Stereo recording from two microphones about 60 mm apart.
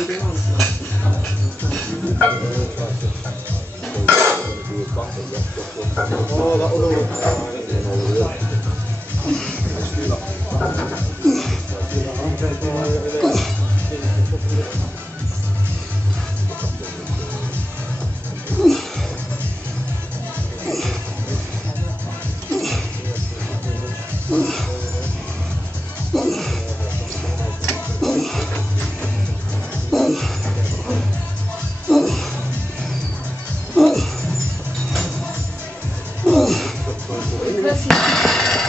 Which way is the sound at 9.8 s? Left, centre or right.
Left.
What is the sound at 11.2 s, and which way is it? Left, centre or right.
Music, centre.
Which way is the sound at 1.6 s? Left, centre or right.
Left.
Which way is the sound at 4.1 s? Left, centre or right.
Centre.